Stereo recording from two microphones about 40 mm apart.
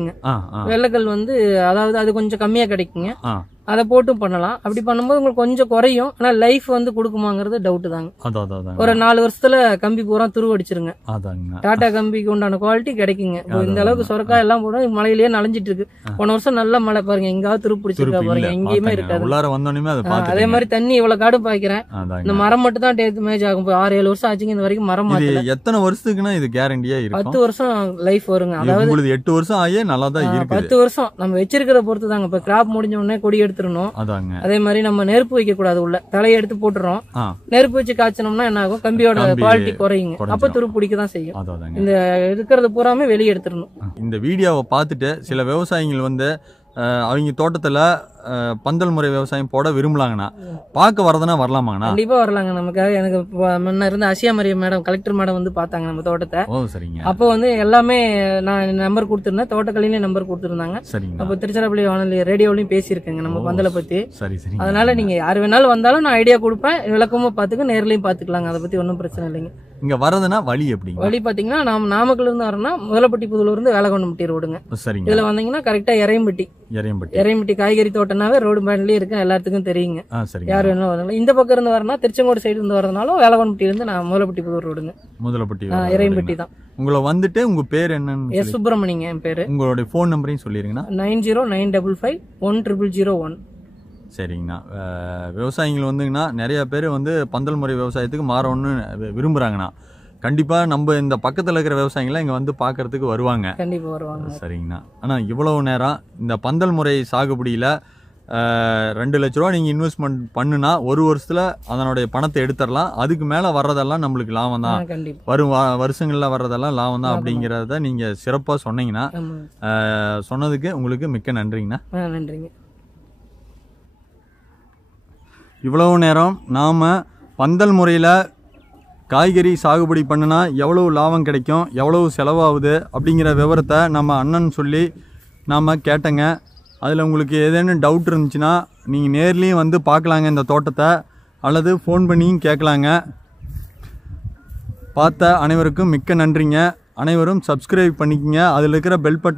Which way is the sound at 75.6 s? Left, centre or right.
Left.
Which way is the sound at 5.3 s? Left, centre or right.
Left.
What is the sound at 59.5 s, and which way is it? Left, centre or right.
Speech, left.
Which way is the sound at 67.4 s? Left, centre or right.
Left.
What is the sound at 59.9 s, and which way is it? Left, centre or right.
A man's voice, left.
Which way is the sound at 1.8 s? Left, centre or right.
Left.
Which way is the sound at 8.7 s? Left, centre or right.
Left.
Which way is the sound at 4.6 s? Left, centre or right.
Centre.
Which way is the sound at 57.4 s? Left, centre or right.
Centre.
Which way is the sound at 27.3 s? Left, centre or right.
Left.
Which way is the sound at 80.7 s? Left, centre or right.
Left.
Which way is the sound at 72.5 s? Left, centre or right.
Left.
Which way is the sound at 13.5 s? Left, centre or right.
Centre.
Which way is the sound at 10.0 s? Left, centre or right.
Centre.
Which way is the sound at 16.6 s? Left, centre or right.
Centre.